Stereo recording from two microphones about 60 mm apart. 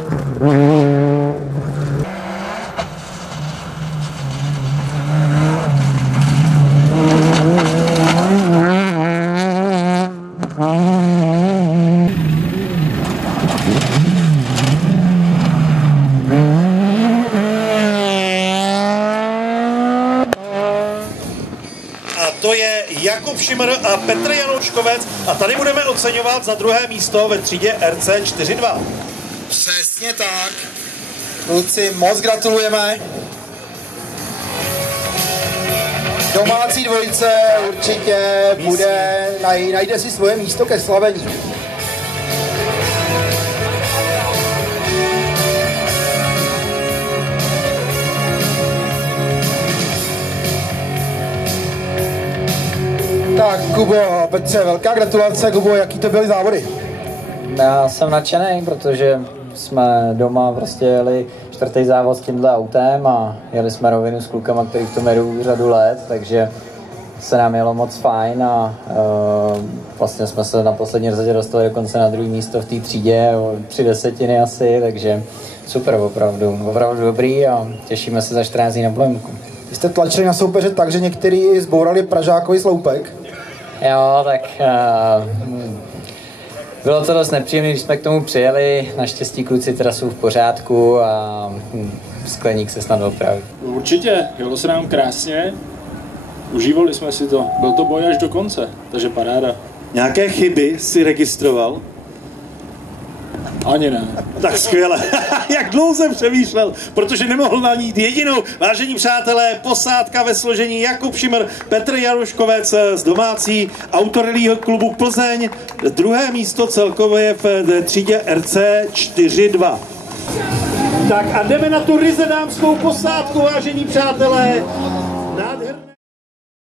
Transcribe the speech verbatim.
To je Jakub Šimr a Petr Janouškovec a tady budeme oceňovat za druhé místo ve třídě R C čtyři dva. Přesně tak. Kluci, moc gratulujeme. Domácí dvojice určitě bude, naj, najde si svoje místo ke slavení. Tak Kubo, Petře, velká gratulace. Kubo, jaký to byly závody? Já jsem nadšený, protože jsme doma prostě jeli čtvrtý závod s tímhle autem a jeli jsme rovinu s klukama, který v tom jedou řadu let, takže se nám jelo moc fajn a uh, vlastně jsme se na poslední řadě dostali dokonce na druhé místo v té třídě, o tři desetiny asi, takže super opravdu, opravdu dobrý a těšíme se za čtrnáct dní na Bohemku. Vy jste tlačili na soupeře tak, že někteří zbourali Pražákový sloupek? Jo, tak uh, bylo to dost nepříjemné, když jsme k tomu přijeli. Naštěstí kluci teda jsou v pořádku a hm, skleník se snad opraví. Určitě, jelo se nám krásně, užívali jsme si to, byl to boj až do konce, takže paráda. Nějaké chyby si registroval? Ani ne. Tak skvěle. Jak dlouho jsem přemýšlel, protože nemohl najít jedinou. Vážení přátelé, posádka ve složení Jakub Šimr, Petr Janouškovec z domácí autorallyho klubu Plzeň. Druhé místo celkově v třídě R C čtyři dva. Tak a jdeme na tu ryze dámskou posádku, vážení přátelé. Nádherné.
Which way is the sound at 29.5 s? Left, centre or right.
Right.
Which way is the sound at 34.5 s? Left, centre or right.
Right.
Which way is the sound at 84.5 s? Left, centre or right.
Right.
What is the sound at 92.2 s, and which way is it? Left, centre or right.
Speech, right.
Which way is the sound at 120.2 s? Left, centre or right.
Right.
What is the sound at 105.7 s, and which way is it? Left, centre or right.
A man's voice, right.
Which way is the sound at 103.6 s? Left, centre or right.
Right.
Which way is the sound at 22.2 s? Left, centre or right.
Right.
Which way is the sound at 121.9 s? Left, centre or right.
Right.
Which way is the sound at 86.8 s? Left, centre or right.
Right.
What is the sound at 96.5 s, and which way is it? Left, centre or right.
Speech, right.